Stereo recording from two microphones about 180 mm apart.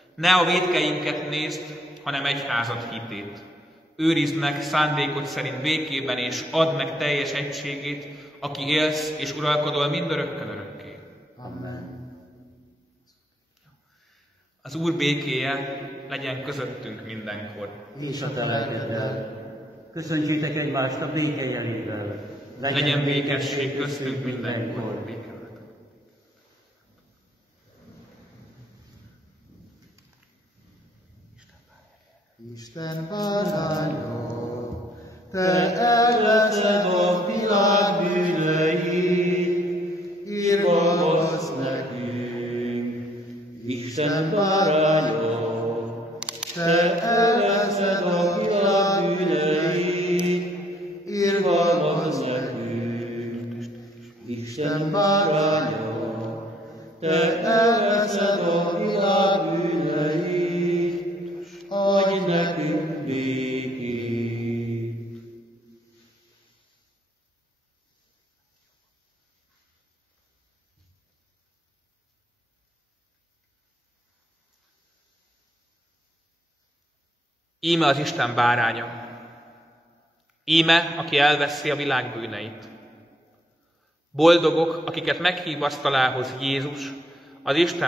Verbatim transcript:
Ne a vétkeinket nézd, hanem egyházad hitét. Őrizd meg szándékod szerint békében, és add meg teljes egységét, aki élsz és uralkodol mindörökkön örökké. Amen. Az Úr békéje legyen közöttünk mindenkor. És a te lelkeddel. Köszöntsétek egymást a béke jelével. Legyen, legyen békesség köztünk mindenkor. mindenkor. Isten báránya, te elveszed a világ bűneit, irgalmazz nekünk. Isten báránya, te elveszed a világ bűneit, irgalmazz nekünk. Isten báránya, te elveszed a világ bűneit, adj nekünk békét. Íme az Isten báránya, íme, aki elveszi a világ bűneit. Boldogok, akiket meghív asztalához Jézus, az Isten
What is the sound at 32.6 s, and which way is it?
Mantra, 20° left (ahead or behind).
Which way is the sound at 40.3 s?
15° left (ahead or behind).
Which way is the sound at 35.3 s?
20° left (ahead or behind).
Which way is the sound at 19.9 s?
20° right (ahead or behind).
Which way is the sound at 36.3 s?
20° left (ahead or behind).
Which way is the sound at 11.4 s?
20° left (ahead or behind).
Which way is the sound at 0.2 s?
Centre (ahead or behind).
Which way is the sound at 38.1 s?
45° right (ahead or behind).